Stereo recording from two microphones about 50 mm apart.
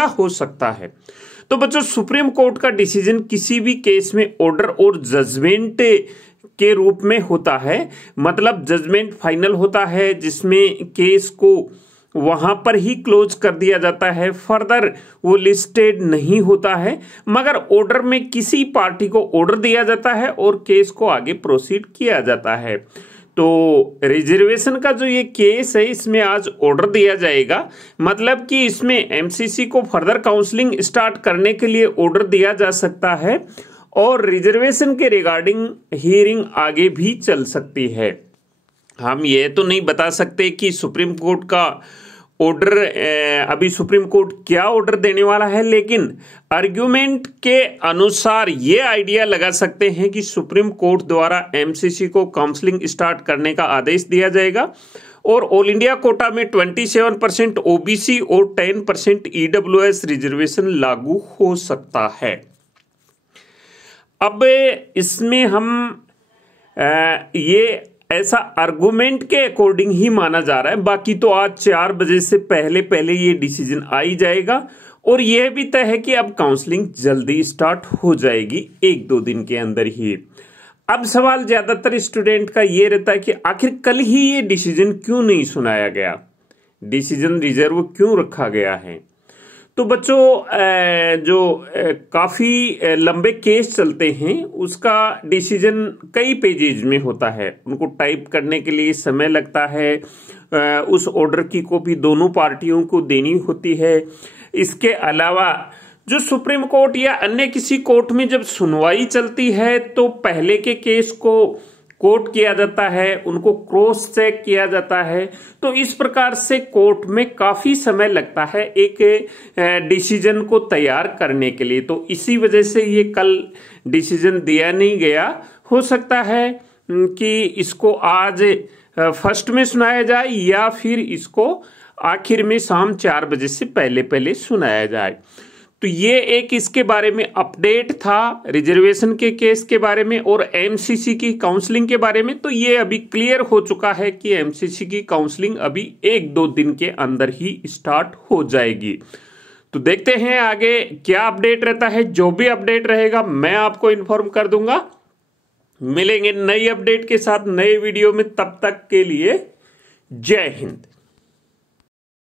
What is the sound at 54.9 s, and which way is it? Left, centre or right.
Speech, left.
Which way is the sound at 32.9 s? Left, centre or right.
Left.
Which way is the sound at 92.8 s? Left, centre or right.
Left.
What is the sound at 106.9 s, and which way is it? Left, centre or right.
Speech, centre.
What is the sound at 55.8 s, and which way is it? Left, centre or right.
Speech, centre.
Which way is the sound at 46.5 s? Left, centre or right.
Left.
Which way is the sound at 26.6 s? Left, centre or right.
Centre.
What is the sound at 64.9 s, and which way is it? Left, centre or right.
Speech, left.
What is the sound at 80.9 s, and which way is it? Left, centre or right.
Speech, left.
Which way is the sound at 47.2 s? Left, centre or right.
Centre.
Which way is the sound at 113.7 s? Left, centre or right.
Left.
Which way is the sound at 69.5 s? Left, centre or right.
Left.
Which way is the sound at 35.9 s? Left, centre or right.
Left.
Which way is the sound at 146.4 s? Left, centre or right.
Left.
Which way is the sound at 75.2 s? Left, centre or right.
Left.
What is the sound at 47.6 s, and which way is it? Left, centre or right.
Speech, centre.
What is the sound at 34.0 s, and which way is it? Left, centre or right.
Speech, left.